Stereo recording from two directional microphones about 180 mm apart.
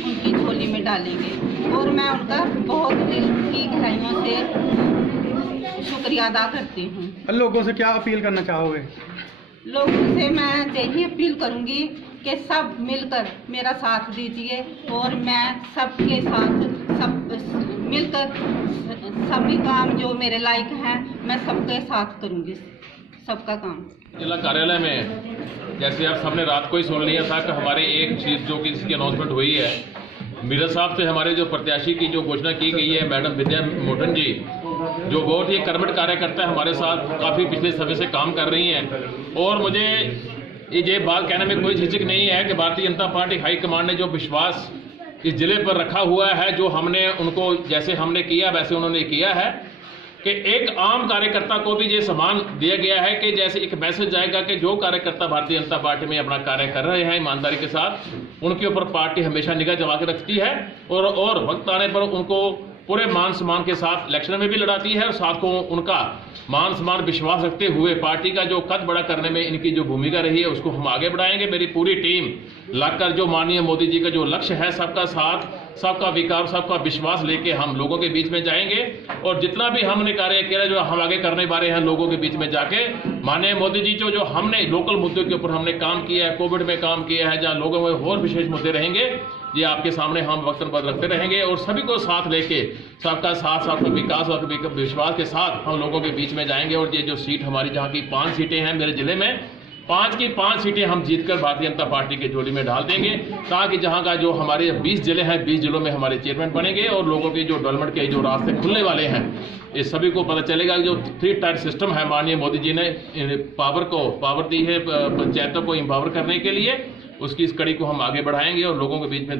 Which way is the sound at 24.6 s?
30° left (ahead or behind).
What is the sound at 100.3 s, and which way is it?
A man's voice, centre (ahead or behind).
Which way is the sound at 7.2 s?
90° left.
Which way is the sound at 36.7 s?
Centre (ahead or behind).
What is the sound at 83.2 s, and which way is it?
A man's voice, centre (ahead or behind).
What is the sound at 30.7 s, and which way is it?
A man's voice, 5° left (ahead or behind).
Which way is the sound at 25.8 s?
Centre (ahead or behind).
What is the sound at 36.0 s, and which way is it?
A man's voice, 35° left (ahead or behind).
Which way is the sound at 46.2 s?
5° left (ahead or behind).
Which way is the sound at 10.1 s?
5° left (ahead or behind).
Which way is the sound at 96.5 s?
Centre (ahead or behind).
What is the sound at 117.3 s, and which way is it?
A man's voice, centre (ahead or behind).